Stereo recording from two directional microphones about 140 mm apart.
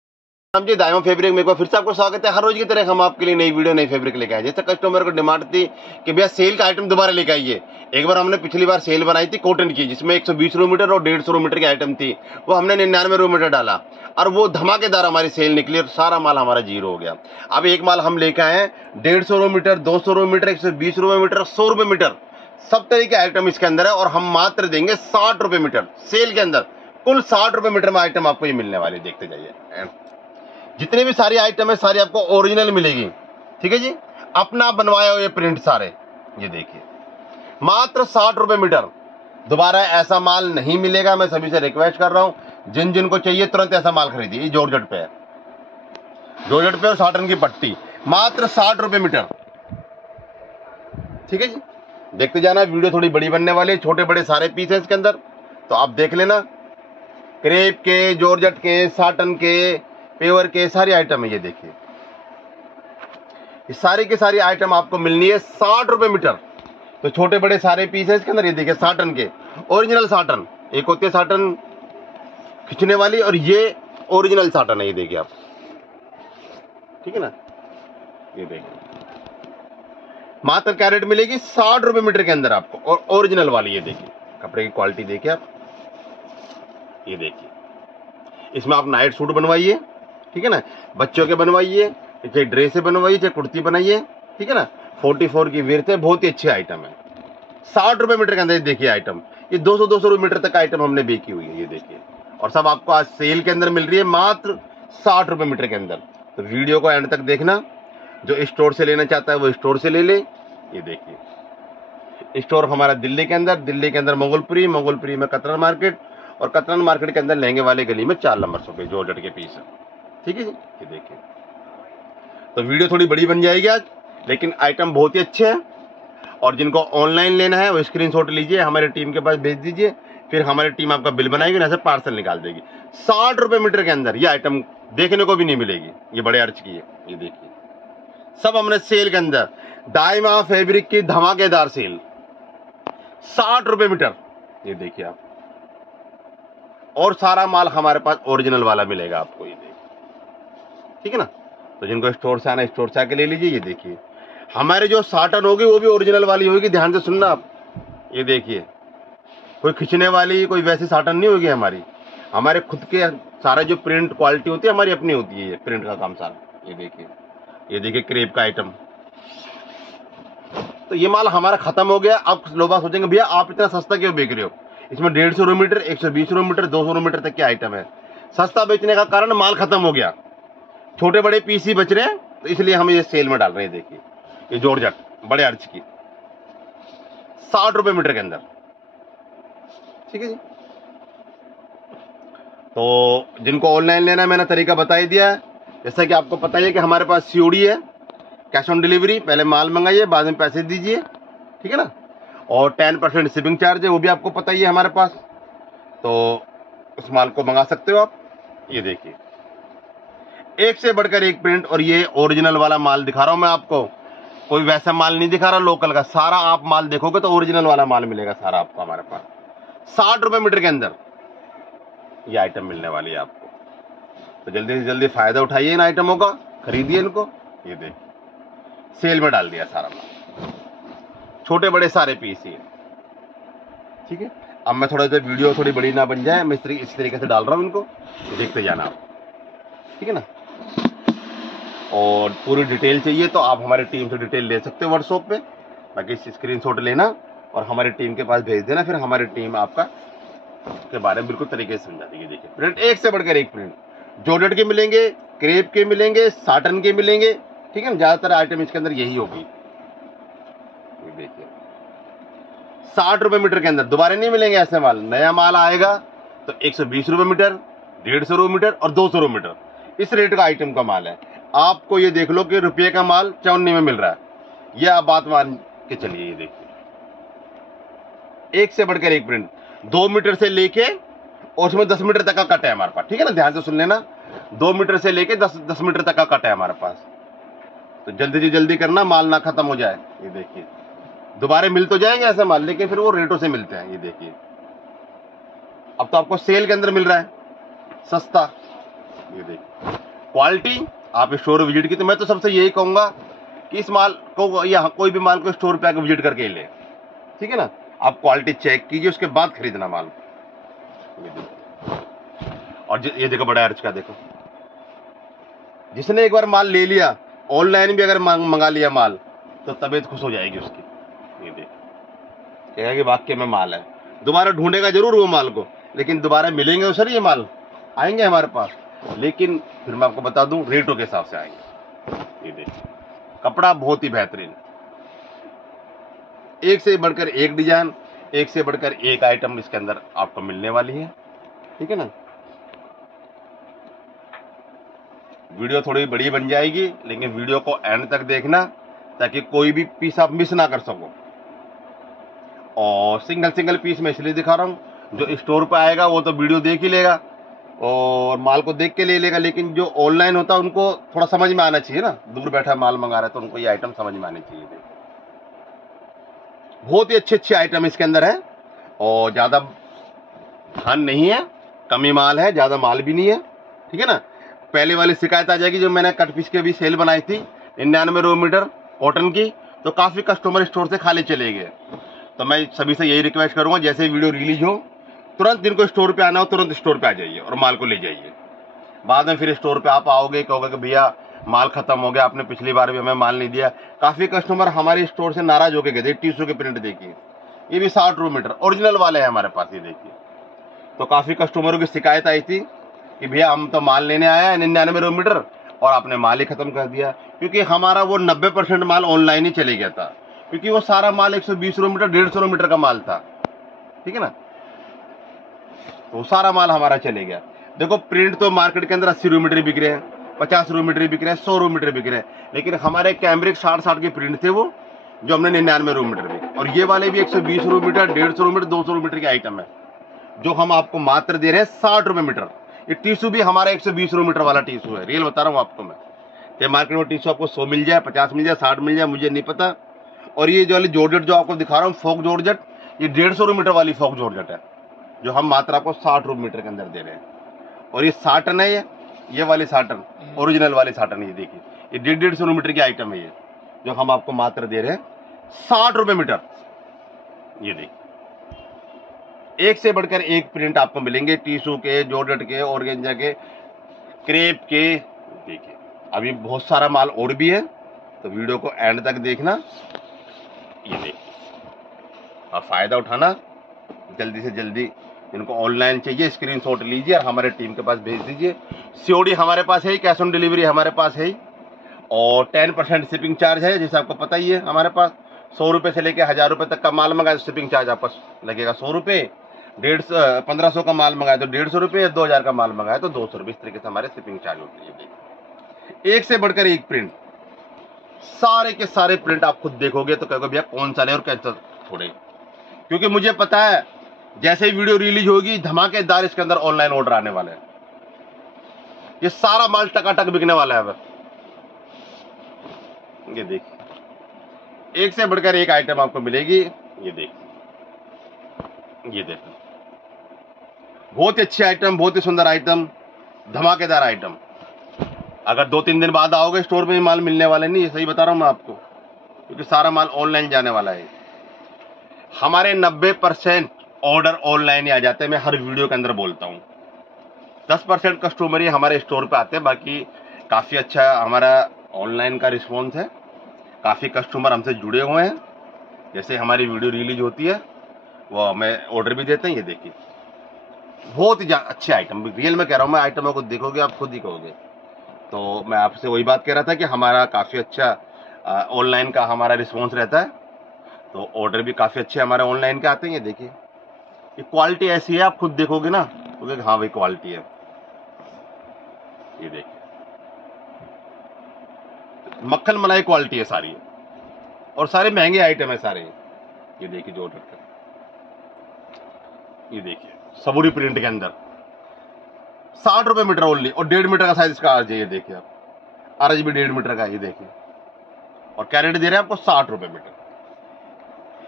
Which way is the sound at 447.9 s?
15° right (ahead or behind).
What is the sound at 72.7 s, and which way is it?
A man's voice, 15° right (ahead or behind).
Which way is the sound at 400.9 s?
20° right (ahead or behind).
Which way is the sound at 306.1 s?
20° right (ahead or behind).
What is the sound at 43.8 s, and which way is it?
A man's voice, 10° right (ahead or behind).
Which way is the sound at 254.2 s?
25° right (ahead or behind).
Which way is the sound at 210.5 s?
10° right (ahead or behind).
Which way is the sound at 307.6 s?
25° right (ahead or behind).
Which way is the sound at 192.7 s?
15° right (ahead or behind).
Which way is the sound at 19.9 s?
10° right (ahead or behind).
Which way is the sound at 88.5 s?
50° right (ahead or behind).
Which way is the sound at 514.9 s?
20° right (ahead or behind).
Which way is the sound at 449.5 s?
20° right (ahead or behind).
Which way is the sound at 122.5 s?
20° right (ahead or behind).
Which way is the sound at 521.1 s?
15° right (ahead or behind).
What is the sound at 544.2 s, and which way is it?
A man's voice, 15° right (ahead or behind).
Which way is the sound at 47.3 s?
25° right (ahead or behind).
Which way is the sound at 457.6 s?
15° right (ahead or behind).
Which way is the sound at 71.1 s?
20° right (ahead or behind).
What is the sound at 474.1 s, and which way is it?
A man's voice, 15° right (ahead or behind).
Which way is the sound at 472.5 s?
20° right (ahead or behind).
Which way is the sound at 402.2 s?
15° right (ahead or behind).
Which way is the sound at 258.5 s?
40° right (ahead or behind).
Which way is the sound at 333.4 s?
20° right (ahead or behind).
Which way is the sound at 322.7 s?
15° right (ahead or behind).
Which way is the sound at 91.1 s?
35° right (ahead or behind).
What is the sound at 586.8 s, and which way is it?
A man's voice, 25° right (ahead or behind).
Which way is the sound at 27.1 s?
10° left (ahead or behind).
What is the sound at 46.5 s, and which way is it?
A man's voice, 20° right (ahead or behind).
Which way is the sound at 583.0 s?
25° right (ahead or behind).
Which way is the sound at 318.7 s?
35° right (ahead or behind).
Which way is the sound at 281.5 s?
20° right (ahead or behind).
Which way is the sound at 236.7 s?
25° right (ahead or behind).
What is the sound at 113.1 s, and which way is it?
A man's voice, 25° right (ahead or behind).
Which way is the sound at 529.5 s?
15° right (ahead or behind).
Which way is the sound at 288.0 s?
15° right (ahead or behind).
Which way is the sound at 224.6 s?
15° right (ahead or behind).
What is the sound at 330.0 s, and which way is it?
A man's voice, 30° right (ahead or behind).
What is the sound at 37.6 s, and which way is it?
A man's voice, 15° right (ahead or behind).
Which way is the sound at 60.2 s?
15° right (ahead or behind).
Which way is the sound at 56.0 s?
30° right (ahead or behind).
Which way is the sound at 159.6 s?
15° right (ahead or behind).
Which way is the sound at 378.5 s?
15° right (ahead or behind).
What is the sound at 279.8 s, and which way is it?
A man's voice, 10° right (ahead or behind).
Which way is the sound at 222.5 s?
25° right (ahead or behind).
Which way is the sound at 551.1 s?
20° right (ahead or behind).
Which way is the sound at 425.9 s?
20° right (ahead or behind).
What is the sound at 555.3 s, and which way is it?
A man's voice, 25° right (ahead or behind).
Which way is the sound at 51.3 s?
20° right (ahead or behind).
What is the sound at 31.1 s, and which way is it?
A man's voice, 10° right (ahead or behind).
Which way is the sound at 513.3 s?
20° right (ahead or behind).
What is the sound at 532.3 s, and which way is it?
A man's voice, 20° right (ahead or behind).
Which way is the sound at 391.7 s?
20° right (ahead or behind).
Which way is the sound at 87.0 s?
45° right (ahead or behind).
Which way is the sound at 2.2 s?
5° right (ahead or behind).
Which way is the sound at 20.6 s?
5° left (ahead or behind).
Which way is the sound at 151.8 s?
20° right (ahead or behind).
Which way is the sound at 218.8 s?
15° right (ahead or behind).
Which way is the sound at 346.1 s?
30° right (ahead or behind).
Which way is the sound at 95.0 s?
30° right (ahead or behind).